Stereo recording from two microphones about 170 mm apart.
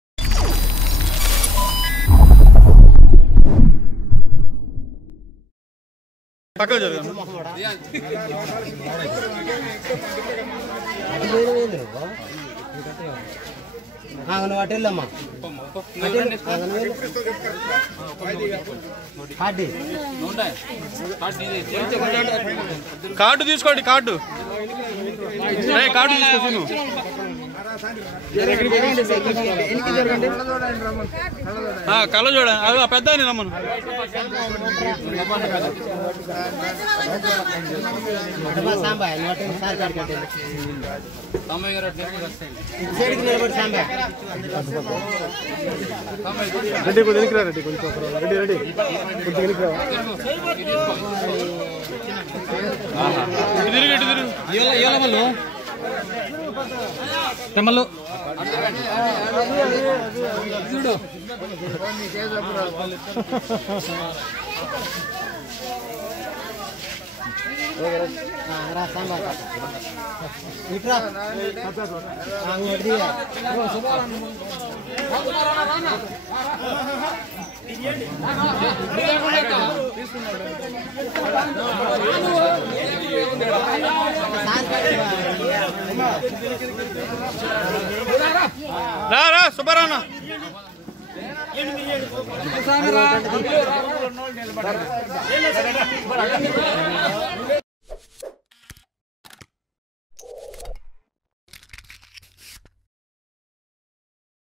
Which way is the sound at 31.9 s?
Centre (ahead or behind).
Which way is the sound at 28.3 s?
60° left (ahead or behind).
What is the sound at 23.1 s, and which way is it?
Speech, centre (ahead or behind).